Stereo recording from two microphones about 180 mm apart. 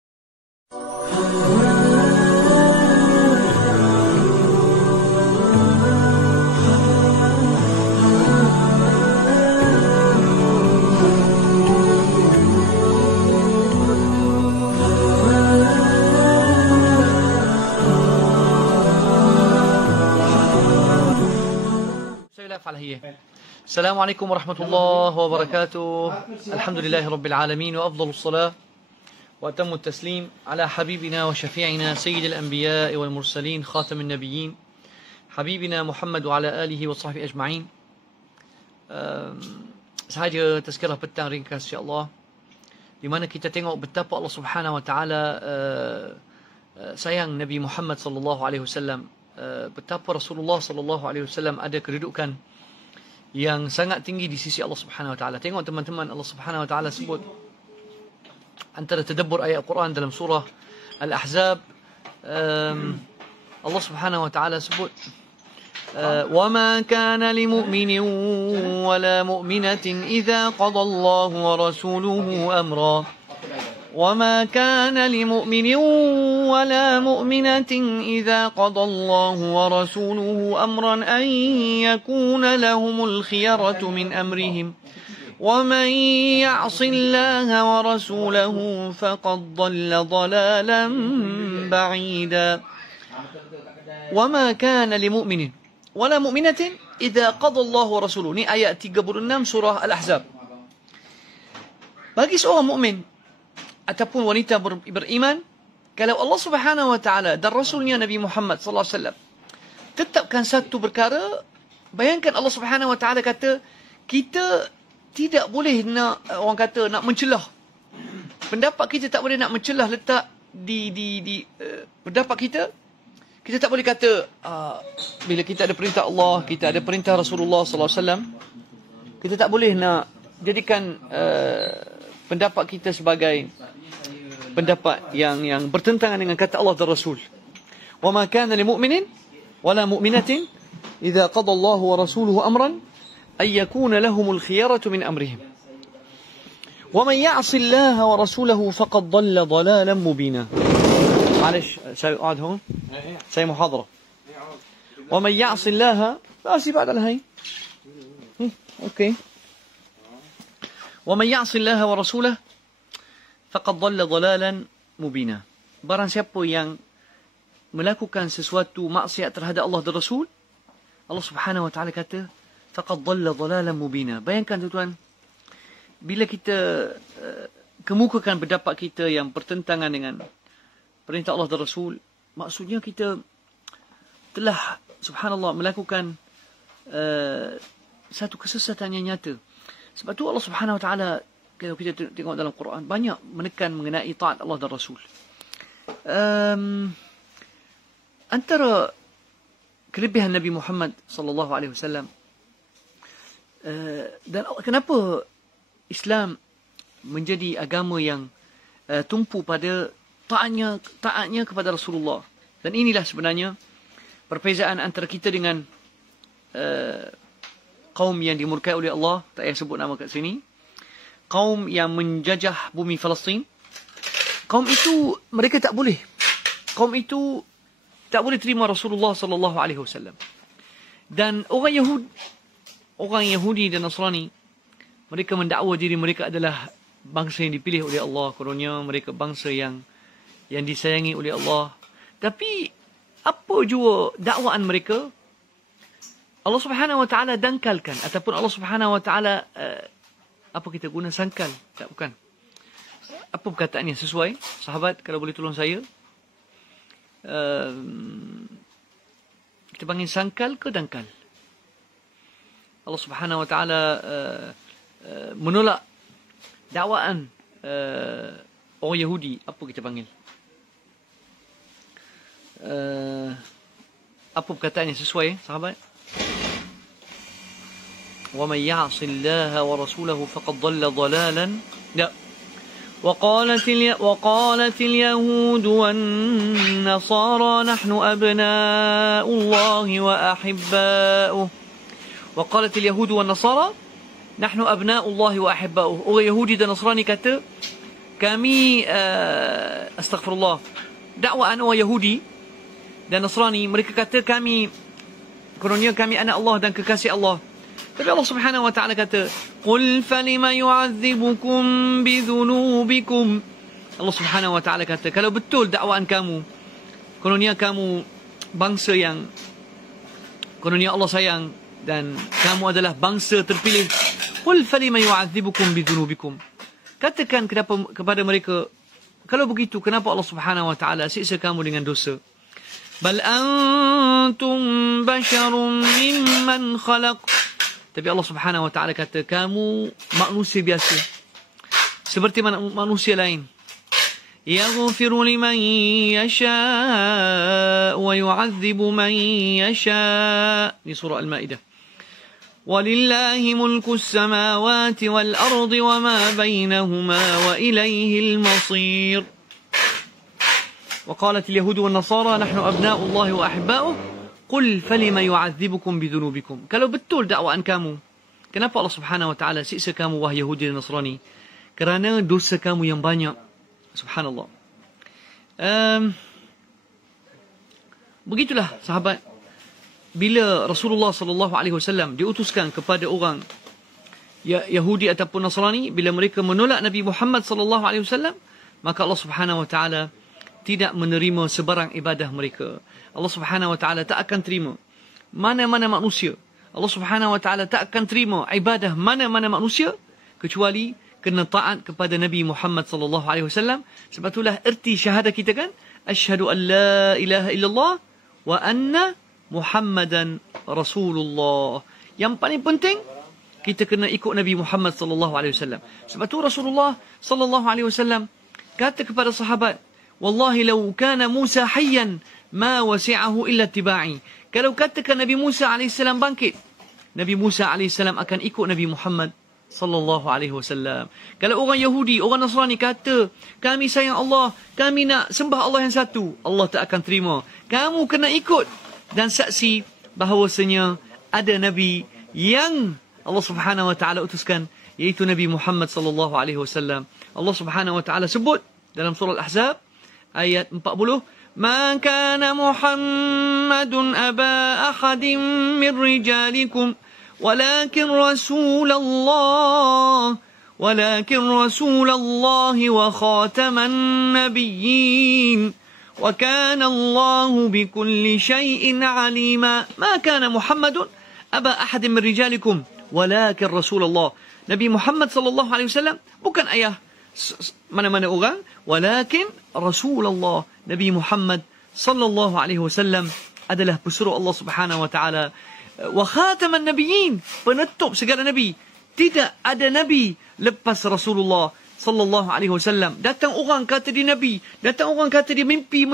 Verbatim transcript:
السلام عليكم ورحمة الله وبركاته. الحمد لله رب العالمين، وأفضل الصلاة وأتم التسليم على حبيبنا وشفيعنا سيد الأنبياء والمرسلين خاتم النبيين حبيبنا محمد وعلى آله وصحبه أجمعين. Sahaja tazkirah petang ringkas insya-Allah, di mana kita tengok betapa Allah Subhanahu wa taala uh, uh, sayang Nabi Muhammad sallallahu alaihi wasallam, uh, betapa Rasulullah sallallahu alaihi wasallam ada kedudukan yang sangat tinggi di sisi Allah Subhanahu wa taala. Tengok teman-teman, Allah Subhanahu wa taala sebut antara tadabbur ayat Al-Quran dalam surah Al-Ahzab, um, Allah Subhanahu wa taala sebut وَمَا كَانَ لِمُؤْمِنٍ وَلَا مُؤْمِنَةٍ إِذَا قَضَى اللَّهُ وَرَسُولُهُ أَمْرًا وَمَا كَانَ لِمُؤْمِنٍ وَلَا مُؤْمِنَةٍ إِذَا قَضَى اللَّهُ وَرَسُولُهُ أَمْرًا أَن يَكُونَ لَهُمُ الْخِيَرَةُ مِنْ أَمْرِهِمْ وَمَن يَعْصِ اللَّهَ وَرَسُولَهُ فَقَدْ ضَلَّ ضَلَالًا بَعِيدًا. وَمَا كَانَ لِمُؤْمِنٍ وَلَا مُؤْمِنَةٍ إِذَا قَضَى اللَّهُ وَرَسُولُهُ. Ini ayat tiga puluh enam surah Al-Ahzab. Bagi seorang mukmin ataupun wanita ber, beriman, kalau Allah Subhanahu wa taala dan Rasulnya Nabi Muhammad sallallahu alaihi wasallam tetapkan satu perkara, bayangkan Allah Subhanahu wa taala kata, kita tidak boleh nak, orang kata, nak mencelah. Pendapat kita tak boleh nak mencelah letak di di di uh, pendapat kita. Kita tak boleh kata uh, bila kita ada perintah Allah, kita ada perintah Rasulullah sallallahu alaihi wasallam, kita tak boleh nak jadikan uh, pendapat kita sebagai pendapat yang yang bertentangan dengan kata Allah dan Rasul. Wa ma kana lil mu'minin wala mu'minatin idza qada Allahu wa rasuluhu amran ay yakuna lahumul khiyaratu min amrihim. Wa man ya'si Allah wa rasulahu faqad dhalla dhalalan mubina. معلش سأقعد هون سي محاضرة. ومن يعص الله بس بعد هاي اوكي. ومن يعص الله ورسوله فقد ضل ضلالا مبينا. Barang siapa yang melakukan sesuatu maksiat terhadap Allah dan Rasul, Allah Subhanahu wa taala kata faqad dhalla dhalalan mubina. Bayangkan tuan-tuan, bila kita uh, kemukakan pendapat kita yang bertentangan dengan perintah Allah dan Rasul, maksudnya kita telah subhanallah melakukan uh, satu kesesatan yang nyata. Sebab tu Allah Subhanahu wa taala, kalau kita tengok dalam Quran, banyak menekan mengenai taat Allah dan Rasul. Um, antara kelebihan Nabi Muhammad sallallahu alaihi wasallam, uh, dan kenapa Islam menjadi agama yang uh, tumpu pada taatnya taatnya kepada Rasulullah. Dan inilah sebenarnya perbezaan antara kita dengan uh, kaum yang dimurkai oleh Allah, tak payah sebut nama kat sini, kaum yang menjajah bumi Palestin. Kaum itu mereka tak boleh. Kaum itu tak boleh terima Rasulullah sallallahu alaihi wasallam. Dan orang Yahudi, orang Yahudi dan Nasrani, mereka mendakwa diri mereka adalah bangsa yang dipilih oleh Allah, kononnya mereka bangsa yang yang disayangi oleh Allah. Tapi apa jua dakwaan mereka, Allah Subhanahu wa taala dangkalkan, ataupun Allah Subhanahu wa taala uh, apa kita guna sangkal, tak bukan. Apa perkataannya sesuai? Sahabat kalau boleh tolong saya. Uh, Ito bangin sangkal ko dangkal. Allah subhanahu wa ta'ala uh, uh, menolak dakwaan uh, orang Yahudi. Apa kita panggil? Uh, apa perkataan yang sesuai, sahabat? وَمَنْ يَعْصِ اللَّهَ وَرَسُولَهُ فَقَدْ ضَلَّ ضَلَالًا لا وقالت, الي... وقالت اليهود والنصارى نحن أبناء الله وأحباؤه وقالت اليهود والنصارى نحن أبناء الله وأحباؤه. Orang Yahudi dan Nasrani kata kami uh, astagfirullah, dakwaan orang Yahudi dan Nasrani, mereka kata kami kononnya kami anak Allah dan kekasih Allah. Tapi Allah subhanahu wa ta'ala kata, Qul falima yu'adzibukum bidhunubikum. Allah subhanahu wa ta'ala kata, kalau betul dakwaan kamu, kononnya kamu bangsa yang kononnya Allah sayang dan kamu adalah bangsa terpilih, Qul falima yu'adzibukum bidhunubikum. Katakan kenapa, kepada mereka, kalau begitu kenapa Allah subhanahu wa ta'ala siksa kamu dengan dosa? Bal antum basharun mimman khalaq. Tapi Allah subhanahu wa ta'ala kata, kamu manusia biasa, seperti manusia lain. Yaghfiru liman yasha' wa yu'adzibu man yasha'. Di surah Al-Ma'idah. Walillahi mulku as-samawati wal ardi wa ma bainahuma wa ilayhi al-masir. وقالت اليهود والنصارى نحن أبناء الله وأحباؤه Qul falima yu'adzibukum bidhunubikum. Kalau betul dakwaan kamu, kenapa Allah subhanahu wa ta'ala siksa kamu wahai Yahudi dan Nasrani? Kerana dosa kamu yang banyak. Subhanallah. Um, begitulah sahabat, bila Rasulullah sallallahu alaihi wasallam diutuskan kepada orang Yahudi ataupun Nasrani, bila mereka menolak Nabi Muhammad sallallahu alaihi wasallam, maka Allah subhanahu wa ta'ala tidak menerima sebarang ibadah mereka. Allah subhanahu wa ta'ala tak akan terima mana-mana manusia. Allah subhanahu wa ta'ala tak akan terima ibadah mana-mana manusia kecuali kena taat kepada Nabi Muhammad sallallahu alaihi wasallam. Sebab itulah erti syahadah kita kan, asyhadu an la ilaha illallah wa anna Muhammadan Rasulullah. Yang paling penting kita kena ikut Nabi Muhammad sallallahu alaihi wasallam. Sebab tu Rasulullah sallallahu alaihi wasallam kata kepada sahabat, Wallahi law kana Musa hayyan ma wasi'ahu illa tiba'i. Kalau katakan Nabi Musa alaihissalam bangkit, Nabi Musa alaihissalam akan ikut Nabi Muhammad sallallahu alaihi wasallam. Kalau orang Yahudi, orang Nasrani kata, kami sayang Allah, kami nak sembah Allah yang satu, Allah tak akan terima. Kamu kena ikut dan saksi bahawasanya ada Nabi yang Allah subhanahu wa ta'ala utuskan, iaitu Nabi Muhammad sallallahu alaihi wasallam. Allah subhanahu wa ta'ala sebut dalam surah Al-Ahzab ayat empat puluh, Ma kana Muhammadun aba ahadin min rijalikum walakin Rasulullah walakin Rasulullah wa khataman nabiyyin wa kana Allahu bikulli shay'in alima. Ma kana Muhammadun aba ahadin min rijalikum walakin Rasulullah. Nabi Muhammad sallallahu alaihi wasallam bukan ayah mana-mana orang, walakin Rasulullah. Nabi Muhammad sallallahu alaihi wasallam adalah pesuruh Allah subhanahu wa ta'ala, wa khataman nabiyyin, penutup segala nabi. Tidak ada nabi lepas Rasulullah sallallahu alaihi wasallam. Datang orang kata dia nabi, datang orang kata dia mimpi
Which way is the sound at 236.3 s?
5° left (ahead or behind).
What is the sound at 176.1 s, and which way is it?
Speech, 10° left (ahead or behind).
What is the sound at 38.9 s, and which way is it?
A man's voice, centre (ahead or behind).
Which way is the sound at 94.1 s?
Centre (ahead or behind).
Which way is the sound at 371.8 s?
5° left (ahead or behind).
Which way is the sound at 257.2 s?
5° left (ahead or behind).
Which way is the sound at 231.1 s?
5° left (ahead or behind).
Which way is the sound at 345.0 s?
5° left (ahead or behind).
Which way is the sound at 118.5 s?
5° left (ahead or behind).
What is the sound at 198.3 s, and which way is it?
Speech, 10° left (ahead or behind).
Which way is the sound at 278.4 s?
5° left (ahead or behind).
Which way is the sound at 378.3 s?
5° left (ahead or behind).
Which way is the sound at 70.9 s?
5° left (ahead or behind).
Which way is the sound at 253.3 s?
10° right (ahead or behind).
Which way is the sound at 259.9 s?
Centre (ahead or behind).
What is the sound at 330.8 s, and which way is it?
Mantra, 5° left (ahead or behind).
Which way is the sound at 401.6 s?
5° left (ahead or behind).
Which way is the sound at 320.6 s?
5° left (ahead or behind).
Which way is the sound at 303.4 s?
5° left (ahead or behind).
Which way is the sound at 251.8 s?
Centre (ahead or behind).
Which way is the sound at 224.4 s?
10° left (ahead or behind).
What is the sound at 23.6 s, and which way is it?
A man's voice, 10° left (ahead or behind).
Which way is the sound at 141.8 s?
20° left (ahead or behind).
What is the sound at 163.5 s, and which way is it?
Speech, centre (ahead or behind).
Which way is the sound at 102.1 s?
Centre (ahead or behind).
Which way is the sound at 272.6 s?
5° right (ahead or behind).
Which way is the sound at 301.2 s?
5° left (ahead or behind).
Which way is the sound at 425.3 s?
10° left (ahead or behind).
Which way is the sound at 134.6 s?
Centre (ahead or behind).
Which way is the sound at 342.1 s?
5° left (ahead or behind).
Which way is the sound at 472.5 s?
10° left (ahead or behind).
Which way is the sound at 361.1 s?
10° left (ahead or behind).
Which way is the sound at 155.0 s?
10° left (ahead or behind).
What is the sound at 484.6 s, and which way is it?
Speech, 5° left (ahead or behind).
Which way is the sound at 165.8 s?
5° left (ahead or behind).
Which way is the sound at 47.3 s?
Centre (ahead or behind).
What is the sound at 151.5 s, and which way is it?
Speech, 10° left (ahead or behind).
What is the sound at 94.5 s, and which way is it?
A man's voice, centre (ahead or behind).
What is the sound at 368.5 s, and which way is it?
Mantra, 5° left (ahead or behind).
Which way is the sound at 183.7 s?
10° left (ahead or behind).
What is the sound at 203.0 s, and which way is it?
Speech, 10° left (ahead or behind).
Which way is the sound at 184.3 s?
10° left (ahead or behind).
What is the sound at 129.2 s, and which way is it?
Speech, 20° left (ahead or behind).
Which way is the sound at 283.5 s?
5° left (ahead or behind).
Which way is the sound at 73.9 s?
10° left (ahead or behind).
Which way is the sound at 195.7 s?
15° left (ahead or behind).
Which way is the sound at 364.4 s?
10° left (ahead or behind).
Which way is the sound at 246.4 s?
10° left (ahead or behind).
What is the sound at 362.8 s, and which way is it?
Mantra, 5° left (ahead or behind).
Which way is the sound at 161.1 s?
5° left (ahead or behind).